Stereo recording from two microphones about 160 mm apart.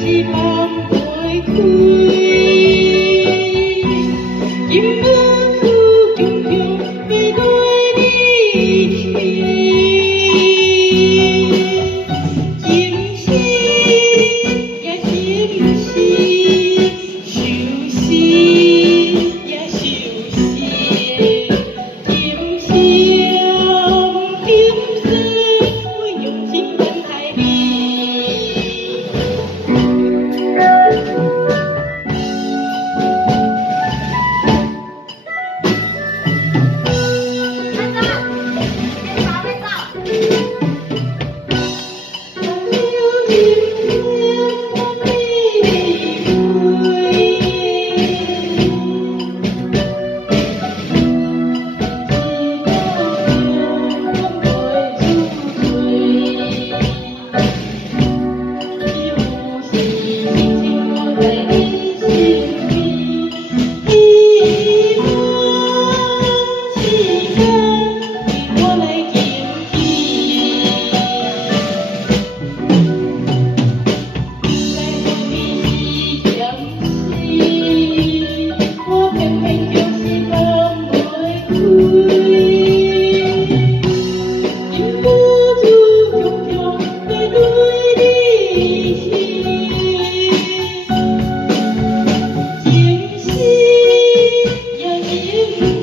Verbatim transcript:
chỉ mong vui vui chim bướm du chung chung về đôi đi chim xin ya chim xin siêu xin ya siêu xin chim xiêm kiếm sư vui nhung chính tân thái bình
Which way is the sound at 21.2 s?
55° right (ahead or behind).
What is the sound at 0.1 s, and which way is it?
Music, 60° right (ahead or behind).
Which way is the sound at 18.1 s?
60° right (ahead or behind).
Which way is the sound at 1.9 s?
60° right (ahead or behind).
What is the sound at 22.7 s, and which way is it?
Music, 60° right (ahead or behind).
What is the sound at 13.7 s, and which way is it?
Music, 55° right (ahead or behind).